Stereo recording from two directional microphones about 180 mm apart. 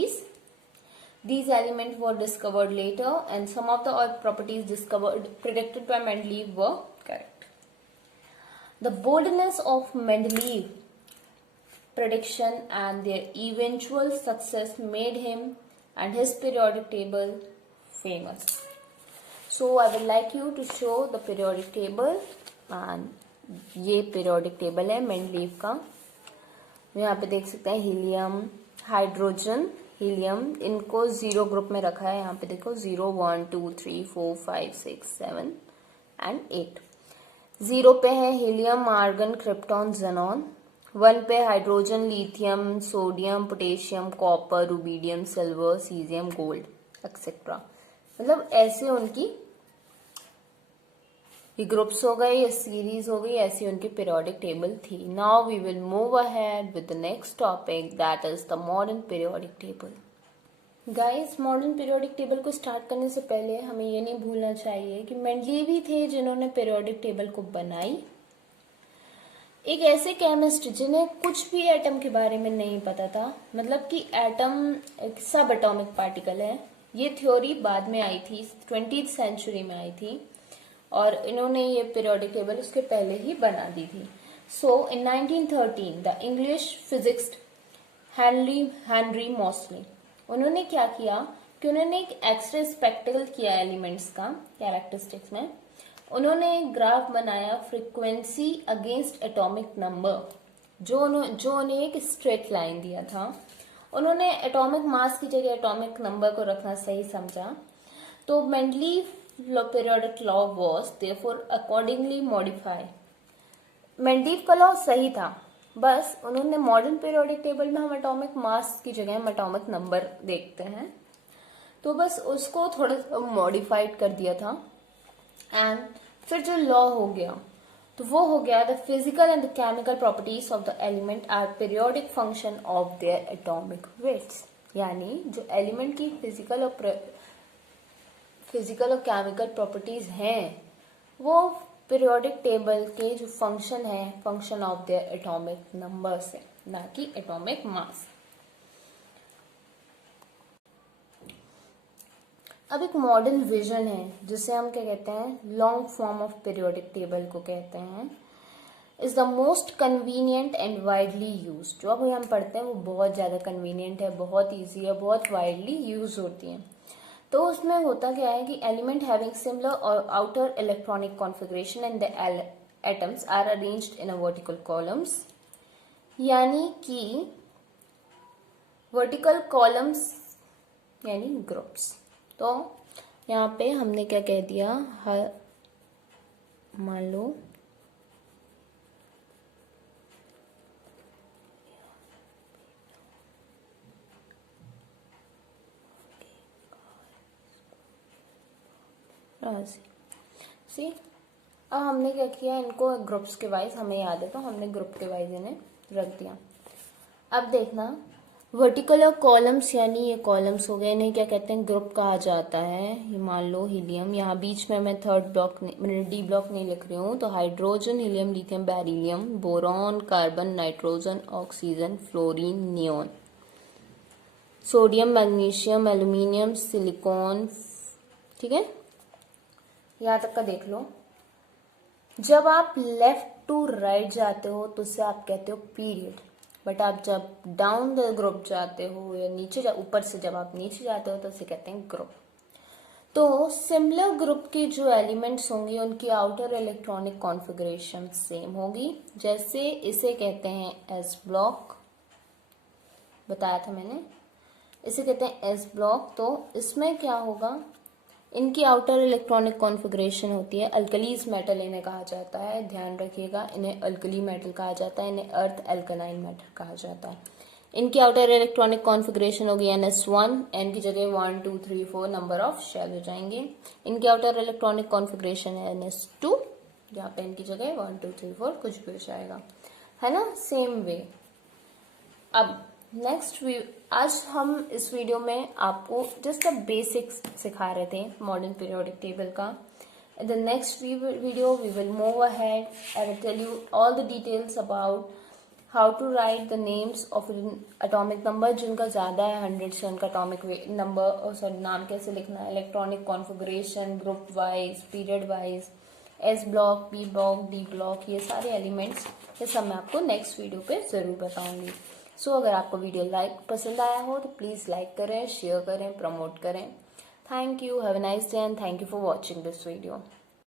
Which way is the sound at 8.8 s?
25° right (ahead or behind).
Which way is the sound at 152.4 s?
20° right (ahead or behind).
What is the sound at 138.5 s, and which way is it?
A woman's voice, centre (ahead or behind).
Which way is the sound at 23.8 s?
10° right (ahead or behind).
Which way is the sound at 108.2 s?
30° right (ahead or behind).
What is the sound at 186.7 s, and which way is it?
A woman's voice, 35° right (ahead or behind).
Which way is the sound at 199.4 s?
35° right (ahead or behind).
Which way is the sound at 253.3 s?
20° right (ahead or behind).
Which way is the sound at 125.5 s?
30° right (ahead or behind).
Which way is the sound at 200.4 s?
25° right (ahead or behind).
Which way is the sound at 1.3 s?
30° right (ahead or behind).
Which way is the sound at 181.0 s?
20° right (ahead or behind).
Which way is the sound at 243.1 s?
25° right (ahead or behind).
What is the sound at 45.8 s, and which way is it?
Speech, 15° right (ahead or behind).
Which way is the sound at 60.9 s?
20° right (ahead or behind).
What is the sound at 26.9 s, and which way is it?
Speech, 20° right (ahead or behind).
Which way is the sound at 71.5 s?
35° right (ahead or behind).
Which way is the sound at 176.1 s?
25° right (ahead or behind).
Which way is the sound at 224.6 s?
30° right (ahead or behind).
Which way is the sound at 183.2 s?
30° right (ahead or behind).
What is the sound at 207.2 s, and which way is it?
A woman's voice, 20° right (ahead or behind).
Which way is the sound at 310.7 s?
25° right (ahead or behind).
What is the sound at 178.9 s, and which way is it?
A woman's voice, 20° right (ahead or behind).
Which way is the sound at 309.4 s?
5° right (ahead or behind).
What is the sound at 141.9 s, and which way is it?
A woman's voice, 10° right (ahead or behind).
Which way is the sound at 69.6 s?
35° right (ahead or behind).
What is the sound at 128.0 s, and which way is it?
A woman's voice, 25° right (ahead or behind).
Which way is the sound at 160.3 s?
20° right (ahead or behind).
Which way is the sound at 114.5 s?
15° right (ahead or behind).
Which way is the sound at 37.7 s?
15° right (ahead or behind).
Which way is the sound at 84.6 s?
35° right (ahead or behind).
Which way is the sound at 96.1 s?
40° right (ahead or behind).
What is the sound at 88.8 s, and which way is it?
A woman's voice, 35° right (ahead or behind).